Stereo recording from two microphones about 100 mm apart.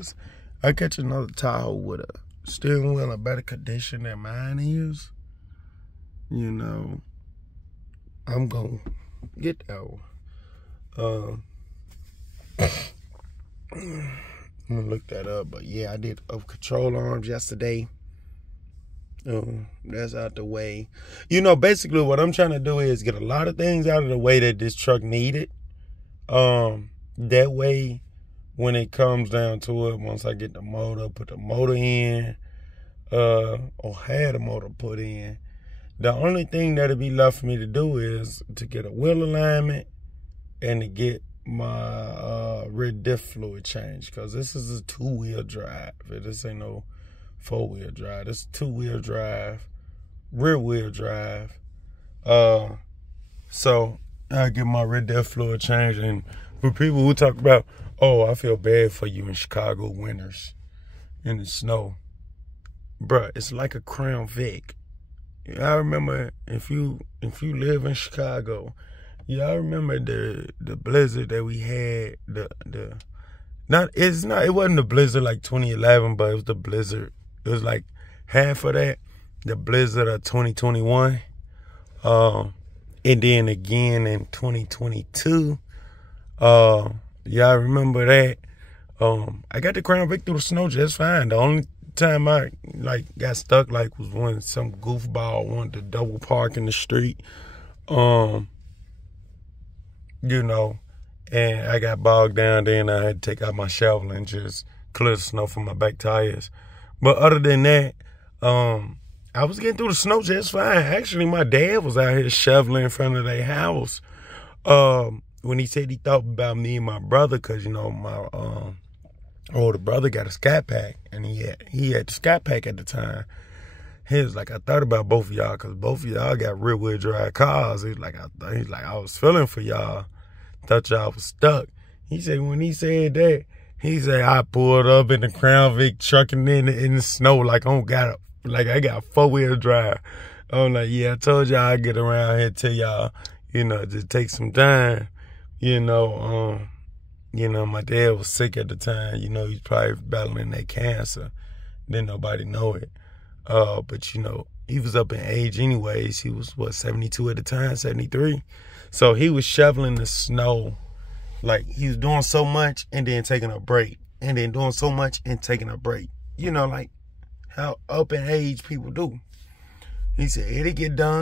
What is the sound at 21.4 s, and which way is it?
Speech, centre (ahead or behind).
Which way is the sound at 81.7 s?
40° left (ahead or behind).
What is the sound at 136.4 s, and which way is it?
Speech, 40° left (ahead or behind).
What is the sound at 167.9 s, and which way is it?
Speech, 40° left (ahead or behind).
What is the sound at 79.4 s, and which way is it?
Speech, 30° left (ahead or behind).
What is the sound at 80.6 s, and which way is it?
Speech, 45° left (ahead or behind).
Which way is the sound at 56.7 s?
5° left (ahead or behind).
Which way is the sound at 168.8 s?
25° left (ahead or behind).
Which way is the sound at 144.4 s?
15° left (ahead or behind).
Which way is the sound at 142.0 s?
55° left (ahead or behind).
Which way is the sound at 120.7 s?
50° left (ahead or behind).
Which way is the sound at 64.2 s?
15° left (ahead or behind).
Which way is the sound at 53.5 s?
25° left (ahead or behind).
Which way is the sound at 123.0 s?
35° left (ahead or behind).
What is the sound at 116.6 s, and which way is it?
Speech, 15° left (ahead or behind).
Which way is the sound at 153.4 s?
40° left (ahead or behind).